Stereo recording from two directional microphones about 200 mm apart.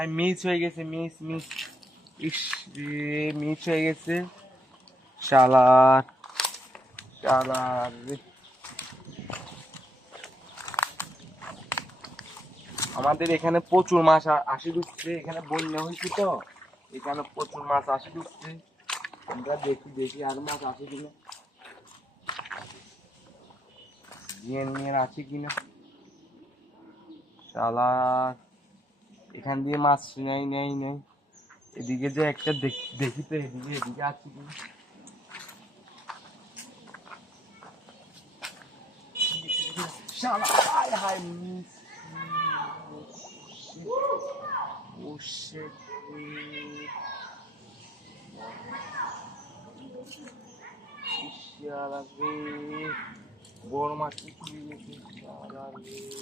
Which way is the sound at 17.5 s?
Centre (ahead or behind).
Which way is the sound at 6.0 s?
5° left (ahead or behind).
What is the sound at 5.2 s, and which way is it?
Speech, 15° right (ahead or behind).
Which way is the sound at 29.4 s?
20° left (ahead or behind).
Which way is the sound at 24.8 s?
35° left (ahead or behind).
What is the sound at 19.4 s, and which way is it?
Speech, 25° left (ahead or behind).